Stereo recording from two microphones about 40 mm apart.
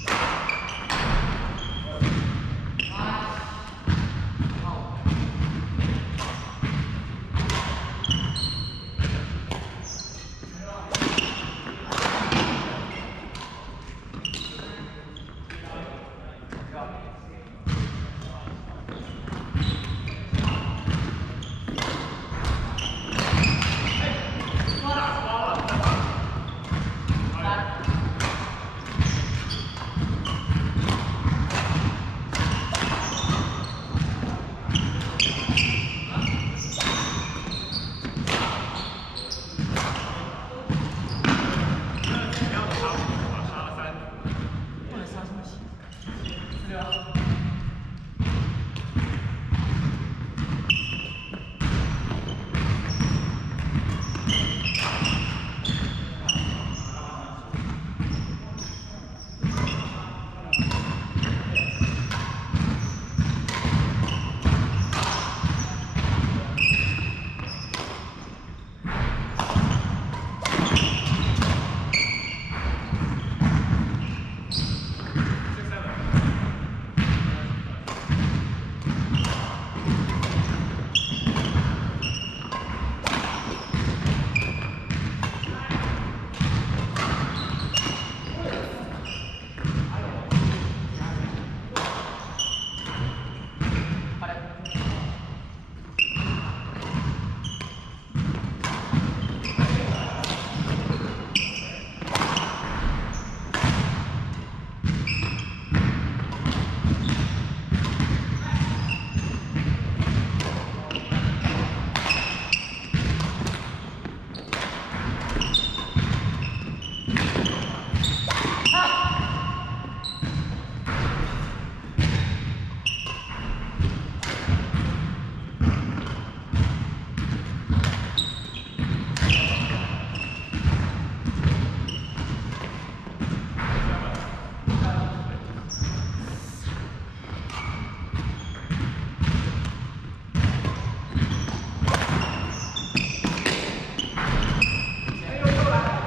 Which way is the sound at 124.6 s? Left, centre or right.
Left.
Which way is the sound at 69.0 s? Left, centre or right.
Left.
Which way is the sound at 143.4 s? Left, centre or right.
Left.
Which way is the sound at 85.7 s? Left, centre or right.
Left.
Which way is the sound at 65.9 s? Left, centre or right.
Left.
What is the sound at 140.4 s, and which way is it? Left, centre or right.
Basketball bounce, left.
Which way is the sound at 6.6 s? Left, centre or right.
Left.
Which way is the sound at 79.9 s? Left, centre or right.
Left.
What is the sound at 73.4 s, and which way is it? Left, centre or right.
Trickle, left.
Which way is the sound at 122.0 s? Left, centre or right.
Left.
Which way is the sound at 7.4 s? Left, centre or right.
Left.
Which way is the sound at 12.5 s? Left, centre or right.
Left.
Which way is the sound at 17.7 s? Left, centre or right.
Left.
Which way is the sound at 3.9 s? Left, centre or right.
Left.